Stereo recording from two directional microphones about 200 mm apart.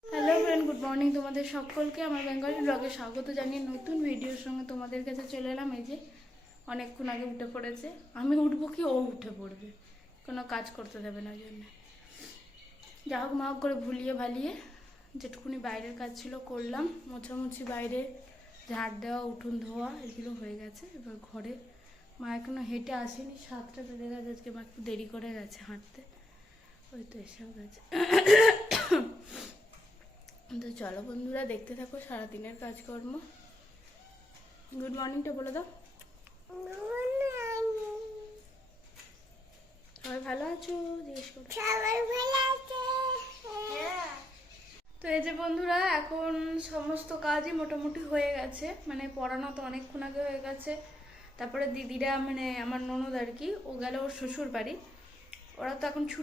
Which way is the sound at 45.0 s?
5° right (ahead or behind).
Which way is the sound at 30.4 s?
5° left (ahead or behind).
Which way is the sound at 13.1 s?
Centre (ahead or behind).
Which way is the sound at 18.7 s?
Centre (ahead or behind).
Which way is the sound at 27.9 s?
Centre (ahead or behind).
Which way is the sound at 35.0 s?
15° left (ahead or behind).